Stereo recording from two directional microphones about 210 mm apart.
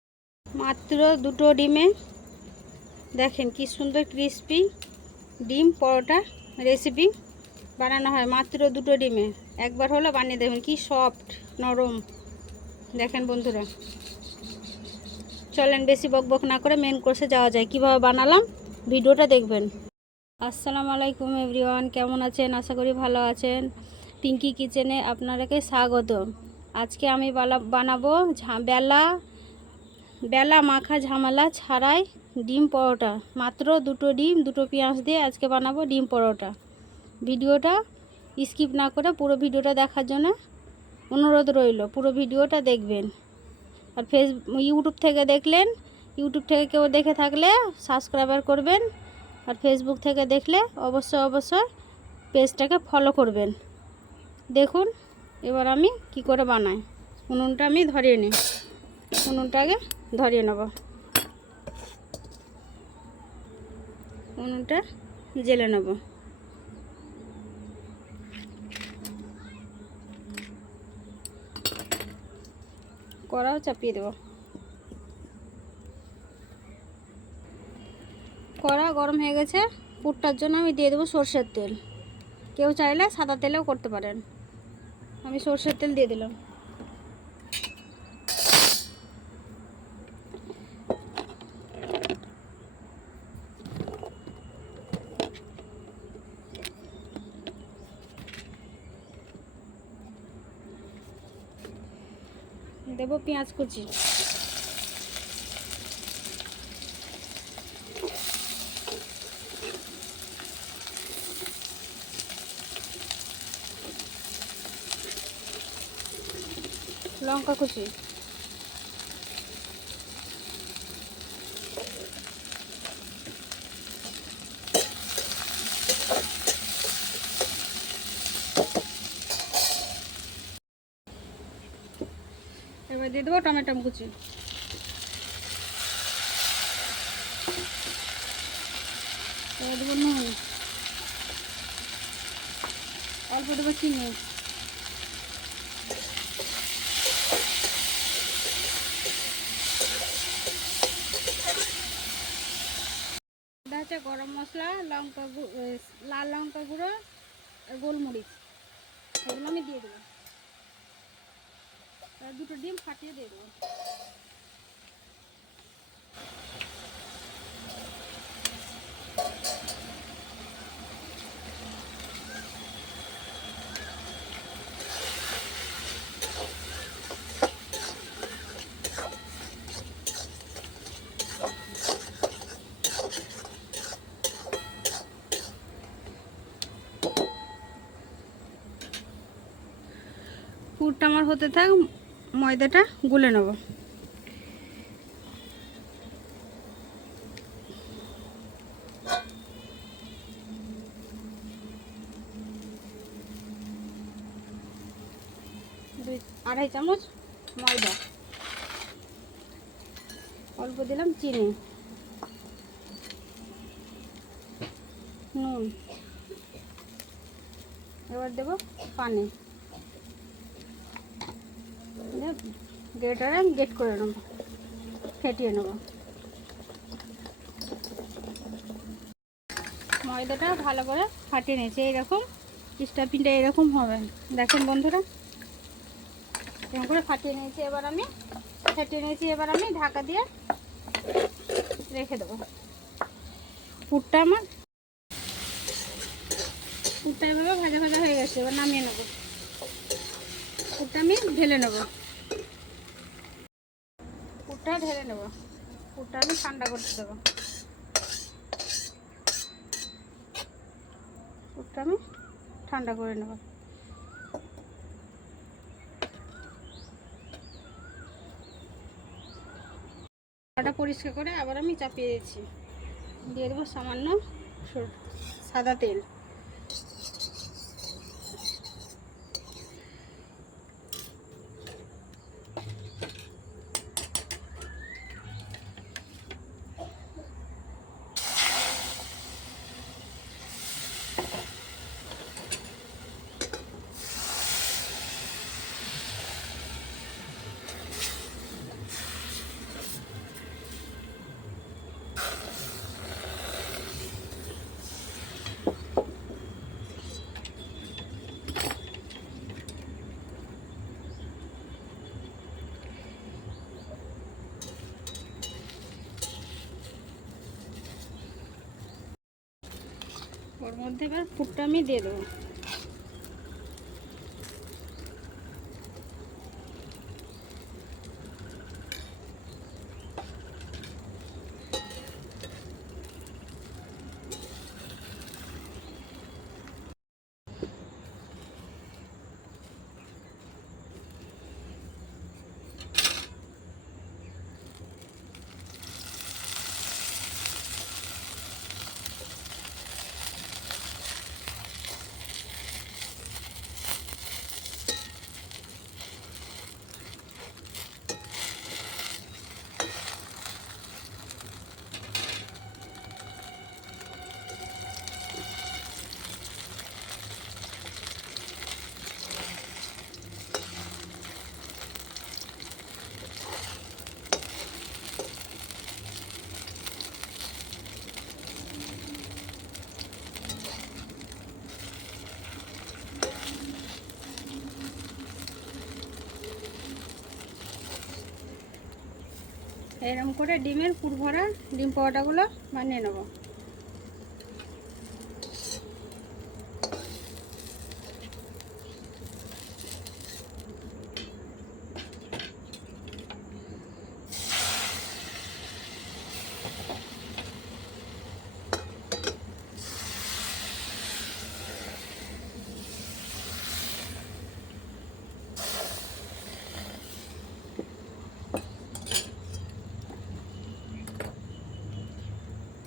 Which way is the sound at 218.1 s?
15° right (ahead or behind).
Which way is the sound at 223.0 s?
20° right (ahead or behind).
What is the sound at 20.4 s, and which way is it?
Speech, 25° right (ahead or behind).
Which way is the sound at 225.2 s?
15° right (ahead or behind).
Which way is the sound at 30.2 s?
30° right (ahead or behind).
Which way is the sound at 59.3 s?
20° right (ahead or behind).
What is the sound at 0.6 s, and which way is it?
Speech, 35° left (ahead or behind).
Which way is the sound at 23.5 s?
25° right (ahead or behind).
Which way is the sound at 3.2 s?
35° left (ahead or behind).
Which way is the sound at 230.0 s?
20° right (ahead or behind).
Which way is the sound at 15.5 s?
35° left (ahead or behind).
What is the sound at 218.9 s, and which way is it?
A woman's voice, 15° right (ahead or behind).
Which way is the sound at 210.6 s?
20° right (ahead or behind).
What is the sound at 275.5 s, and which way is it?
Speech, 50° right (ahead or behind).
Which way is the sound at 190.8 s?
45° right (ahead or behind).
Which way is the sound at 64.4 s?
30° right (ahead or behind).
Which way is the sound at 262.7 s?
10° right (ahead or behind).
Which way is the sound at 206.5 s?
25° right (ahead or behind).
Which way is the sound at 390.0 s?
45° right (ahead or behind).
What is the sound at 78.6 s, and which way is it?
Speech, 25° right (ahead or behind).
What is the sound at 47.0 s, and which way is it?
A woman's voice, 20° right (ahead or behind).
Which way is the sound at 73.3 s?
20° right (ahead or behind).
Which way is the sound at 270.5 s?
40° right (ahead or behind).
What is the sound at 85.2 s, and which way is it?
Speech, 25° right (ahead or behind).